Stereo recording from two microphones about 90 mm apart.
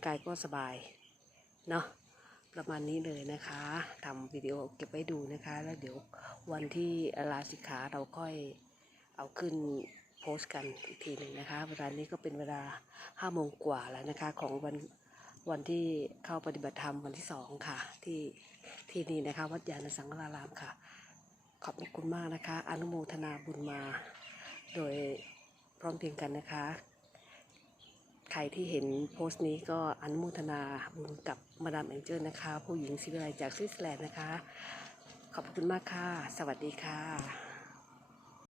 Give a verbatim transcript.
กายก็สบายเนาะประมาณนี้เลยนะคะทำวิดีโอเก็บไว้ดูนะคะแล้วเดี๋ยววันที่ลาสิกขาเราค่อยเอาขึ้นโพสต์กันอีกทีหนึ่งนะคะเวลานี้ก็เป็นเวลาห้าโมงกว่าแล้วนะคะของวันวันที่เข้าปฏิบัติธรรมวันที่สองค่ะที่ที่นี่นะคะวัดยานสังฆารามค่ะขอบคุณมากนะคะอนุโมทนาบุญมาโดยพร้อมเพรียงกันนะคะใครที่เห็นโพสต์นี้ก็อนุโมทนาบุญกับมาดามแองเจิลนะคะผู้หญิงศิวิไลจากสวิตเซอร์แลนด์นะคะขอบคุณมากค่ะสวัสดีค่ะ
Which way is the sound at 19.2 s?
10° right (ahead or behind).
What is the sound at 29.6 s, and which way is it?
Speech, 20° right (ahead or behind).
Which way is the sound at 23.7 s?
15° right (ahead or behind).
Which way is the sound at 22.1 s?
15° right (ahead or behind).